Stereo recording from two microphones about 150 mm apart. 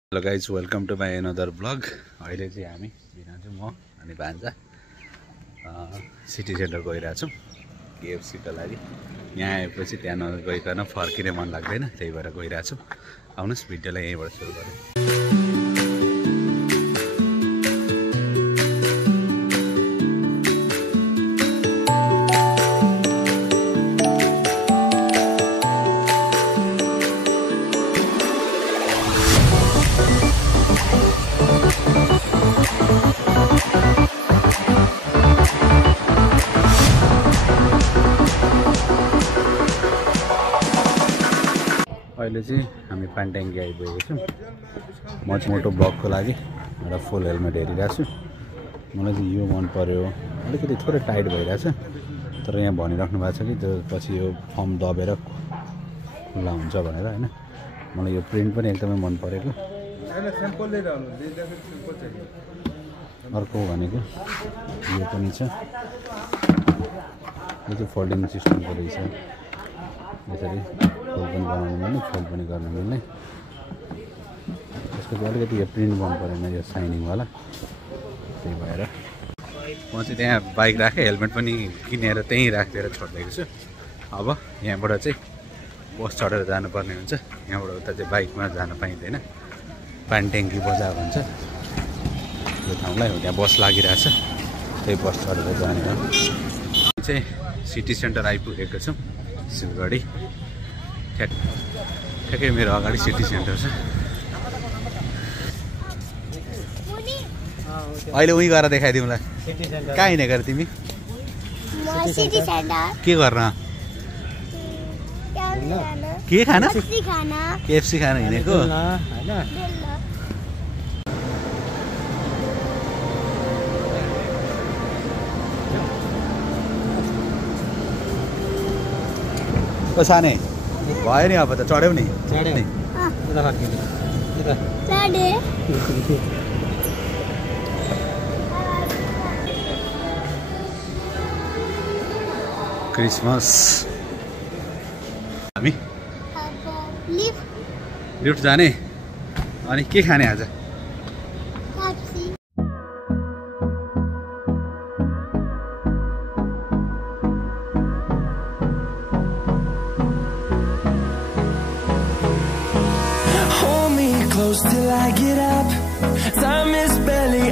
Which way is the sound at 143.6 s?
20° left (ahead or behind).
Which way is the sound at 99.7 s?
15° left (ahead or behind).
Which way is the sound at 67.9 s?
25° left (ahead or behind).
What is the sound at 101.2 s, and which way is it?
Speech, 5° left (ahead or behind).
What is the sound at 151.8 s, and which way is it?
Child singing, 30° left (ahead or behind).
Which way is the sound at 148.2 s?
5° right (ahead or behind).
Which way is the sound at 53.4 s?
30° left (ahead or behind).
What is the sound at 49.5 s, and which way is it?
Speech, 35° left (ahead or behind).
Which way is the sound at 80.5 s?
15° left (ahead or behind).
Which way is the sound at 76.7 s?
20° left (ahead or behind).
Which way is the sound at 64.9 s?
35° left (ahead or behind).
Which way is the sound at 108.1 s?
5° left (ahead or behind).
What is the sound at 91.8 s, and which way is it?
Horse, 15° left (ahead or behind).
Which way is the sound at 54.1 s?
40° left (ahead or behind).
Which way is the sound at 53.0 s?
15° left (ahead or behind).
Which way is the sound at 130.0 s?
35° left (ahead or behind).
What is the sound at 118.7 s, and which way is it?
Speech, 25° left (ahead or behind).